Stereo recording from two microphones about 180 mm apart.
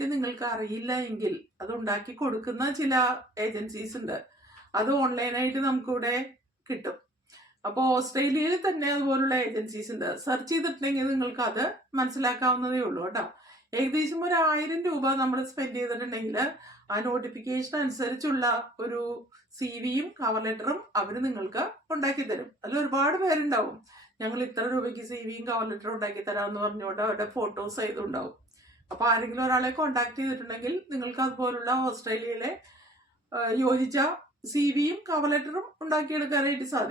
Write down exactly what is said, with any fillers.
നിങ്ങൾക്ക് അറിയില്ല എങ്കിൽ അത് ഉണ്ടാക്കി കൊടുക്കുന്ന ചില ഏജൻസീസ് ഉണ്ട്. അത് ഓൺലൈനായിട്ട് നമുക്കിവിടെ കിട്ടും. അപ്പോൾ ഓസ്ട്രേലിയയിൽ തന്നെ അതുപോലുള്ള ഏജൻസീസ് ഉണ്ട്. സെർച്ച് ചെയ്തിട്ടുണ്ടെങ്കിൽ നിങ്ങൾക്ക് അത് മനസ്സിലാക്കാവുന്നതേ ഉള്ളൂ കേട്ടോ. ഏകദേശം ഒരു ആയിരം രൂപ നമ്മൾ സ്പെൻഡ് ചെയ്തിട്ടുണ്ടെങ്കിൽ ആ നോട്ടിഫിക്കേഷൻ അനുസരിച്ചുള്ള ഒരു സി വിയും കവർ ലെറ്ററും അവർ നിങ്ങൾക്ക് ഉണ്ടാക്കി തരും. അതിൽ ഒരുപാട് പേരുണ്ടാവും, ഞങ്ങൾ ഇത്ര രൂപയ്ക്ക് സി വിയും കവർ ലെറ്ററും ഉണ്ടാക്കി തരാമെന്ന് പറഞ്ഞുകൊണ്ട് അവരുടെ ഫോട്ടോസ് ചെയ്തുണ്ടാവും. അപ്പോൾ ആരെങ്കിലും ഒരാളെ കോണ്ടാക്ട് ചെയ്തിട്ടുണ്ടെങ്കിൽ നിങ്ങൾക്ക് അതുപോലുള്ള ഓസ്ട്രേലിയയിലെ യോജിച്ച സി വിയും കവർ ലെറ്ററും ഉണ്ടാക്കിയെടുക്കാനായിട്ട് സാധിക്കും.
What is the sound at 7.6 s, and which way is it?
Speech, 20° right (ahead or behind).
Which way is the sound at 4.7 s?
20° right (ahead or behind).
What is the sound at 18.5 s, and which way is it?
Speech, 20° right (ahead or behind).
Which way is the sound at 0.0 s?
20° right (ahead or behind).